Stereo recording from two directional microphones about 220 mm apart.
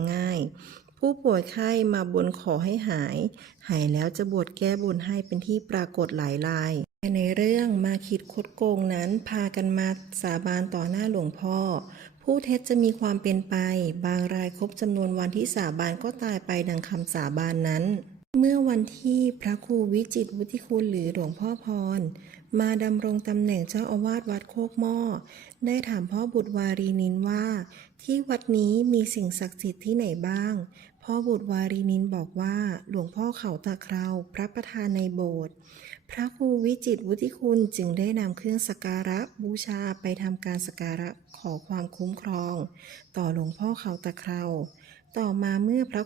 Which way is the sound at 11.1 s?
35° right (ahead or behind).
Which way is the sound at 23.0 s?
45° right (ahead or behind).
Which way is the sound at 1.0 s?
45° right (ahead or behind).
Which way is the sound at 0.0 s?
45° right (ahead or behind).